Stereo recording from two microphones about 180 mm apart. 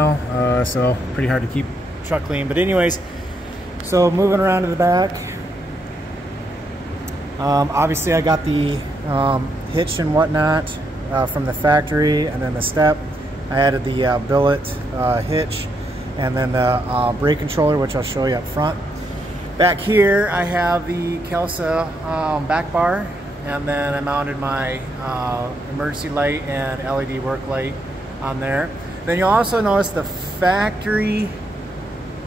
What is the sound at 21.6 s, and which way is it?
Speech, 5° right (ahead or behind).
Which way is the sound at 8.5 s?
30° right (ahead or behind).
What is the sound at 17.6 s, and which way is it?
Speech, 30° right (ahead or behind).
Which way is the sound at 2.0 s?
10° right (ahead or behind).